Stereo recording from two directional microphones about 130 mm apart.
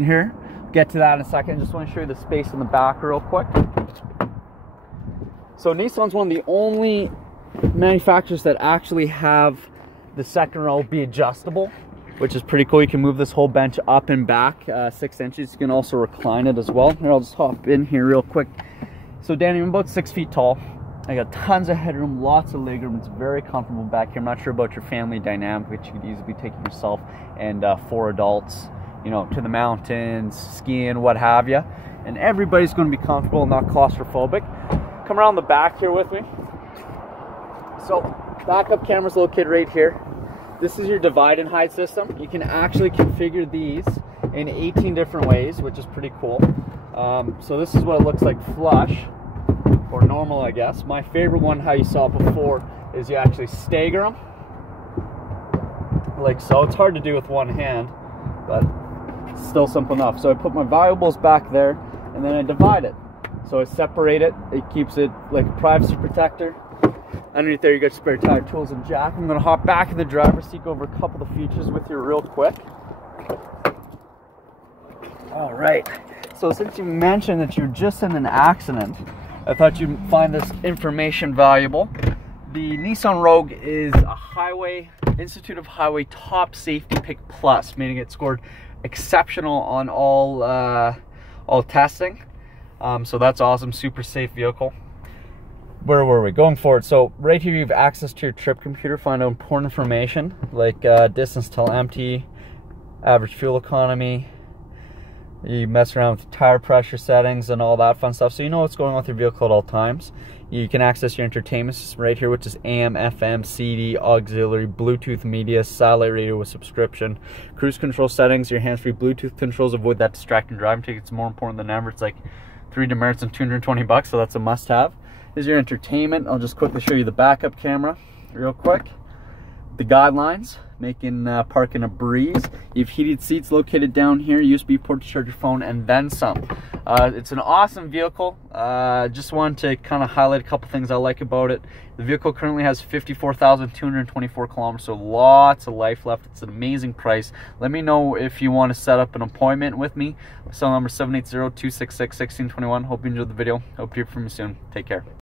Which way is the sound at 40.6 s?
45° right (ahead or behind).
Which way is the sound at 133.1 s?
55° right (ahead or behind).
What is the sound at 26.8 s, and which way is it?
Speech, 5° right (ahead or behind).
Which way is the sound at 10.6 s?
50° right (ahead or behind).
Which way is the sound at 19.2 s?
5° right (ahead or behind).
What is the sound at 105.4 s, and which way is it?
Speech, 40° right (ahead or behind).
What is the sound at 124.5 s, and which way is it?
Speech, 50° right (ahead or behind).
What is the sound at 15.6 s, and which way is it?
Speech, 35° right (ahead or behind).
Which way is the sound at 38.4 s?
50° right (ahead or behind).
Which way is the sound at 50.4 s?
60° right (ahead or behind).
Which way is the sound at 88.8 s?
5° right (ahead or behind).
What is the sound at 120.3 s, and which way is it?
Speech, 5° right (ahead or behind).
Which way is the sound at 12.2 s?
75° right (ahead or behind).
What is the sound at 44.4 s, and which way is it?
Speech, 30° right (ahead or behind).